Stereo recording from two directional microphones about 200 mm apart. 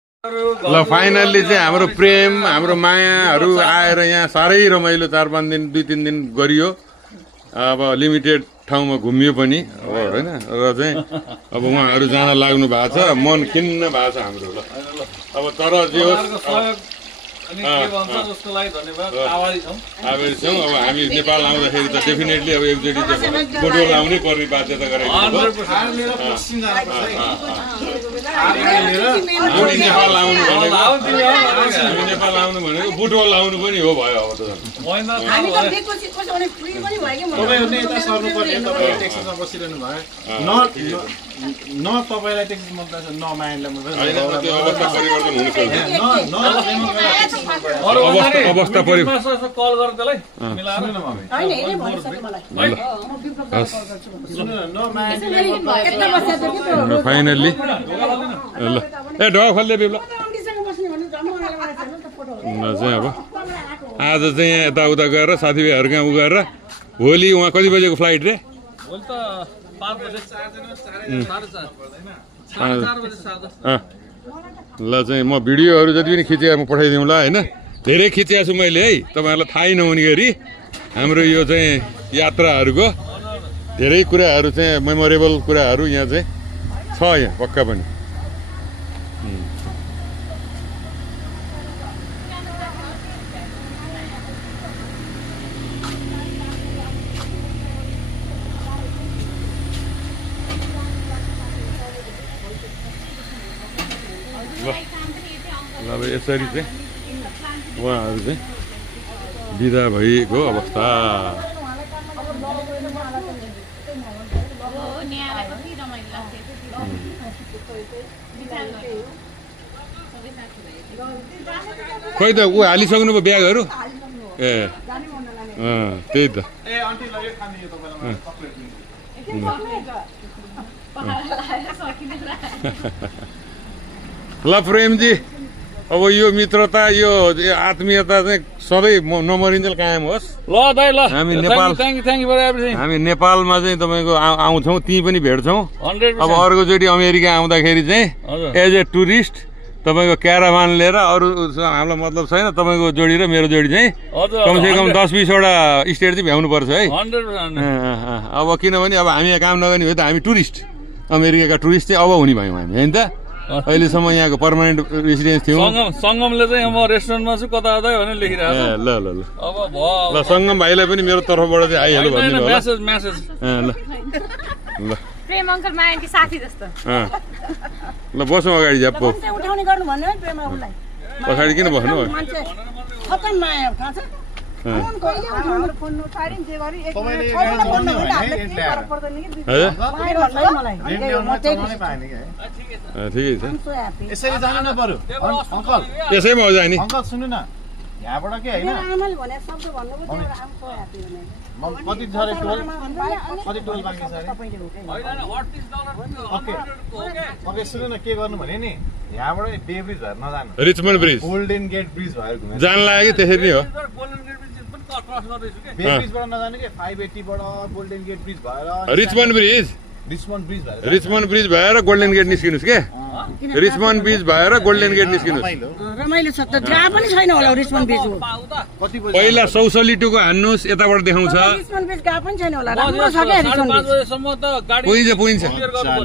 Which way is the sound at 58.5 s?
35° right (ahead or behind).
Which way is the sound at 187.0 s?
40° left (ahead or behind).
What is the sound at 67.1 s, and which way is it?
A man's voice, 35° right (ahead or behind).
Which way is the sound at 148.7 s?
10° left (ahead or behind).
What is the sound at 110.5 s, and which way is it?
Speech, 30° right (ahead or behind).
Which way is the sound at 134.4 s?
20° right (ahead or behind).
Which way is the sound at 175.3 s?
20° left (ahead or behind).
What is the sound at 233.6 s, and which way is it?
A man's voice, 30° right (ahead or behind).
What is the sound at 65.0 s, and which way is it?
Speech, 45° right (ahead or behind).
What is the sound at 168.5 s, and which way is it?
A man's voice, 30° right (ahead or behind).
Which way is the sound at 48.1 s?
50° right (ahead or behind).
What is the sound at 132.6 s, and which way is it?
A man's voice, 30° right (ahead or behind).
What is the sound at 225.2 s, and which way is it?
Speech, 55° left (ahead or behind).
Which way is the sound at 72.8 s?
65° left (ahead or behind).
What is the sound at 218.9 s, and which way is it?
A man's voice, 25° right (ahead or behind).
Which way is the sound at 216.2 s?
20° left (ahead or behind).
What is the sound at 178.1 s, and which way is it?
Speech, 15° right (ahead or behind).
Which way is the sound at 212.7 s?
25° right (ahead or behind).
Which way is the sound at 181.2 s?
20° right (ahead or behind).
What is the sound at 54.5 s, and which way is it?
A man's voice, 55° left (ahead or behind).